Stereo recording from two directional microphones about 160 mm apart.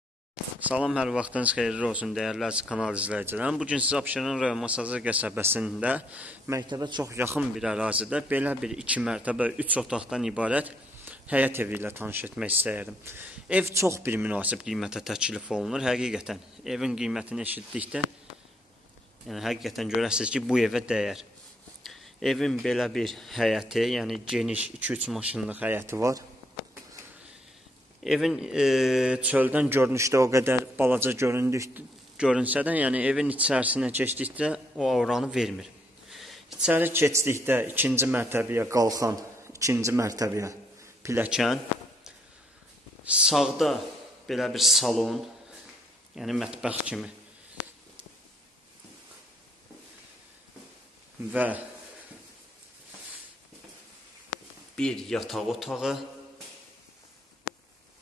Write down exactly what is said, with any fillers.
Salam, hər vaxtınız xeyirli olsun, dəyərli Açıq kanal izləyicilərim. Bugün siz Abşeron rayon Masazır qəsəbəsində məktəbə çox yaxın bir ərazidə belə bir iki mərtəbə, üç otaqdan ibarət həyət evi ilə tanış etmək istəyirəm. Ev çox bir münasib qiymətə təklif olunur. Həqiqətən, evin qiymətini eşitdikdə, yəni həqiqətən görəsiniz ki, bu evə dəyər. Evin belə bir həyəti, yəni geniş iki üç maşınlıq həyəti var. Evin e, çöldən görünüşdə o qədər balaca görünsə də, yəni evin içərisinə keçdikdə o auranı vermir. İçəri keçdikdə ikinci mərtəbəyə qalxan, ikinci mərtəbəyə pilləkən, sağda belə bir salon, yəni mətbəx kimi və bir yataq otağı,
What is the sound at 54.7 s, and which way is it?
A man's voice, 5° left (ahead or behind).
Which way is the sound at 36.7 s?
15° right (ahead or behind).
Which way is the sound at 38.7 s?
20° right (ahead or behind).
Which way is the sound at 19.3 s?
Centre (ahead or behind).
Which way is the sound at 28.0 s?
Centre (ahead or behind).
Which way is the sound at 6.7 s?
30° right (ahead or behind).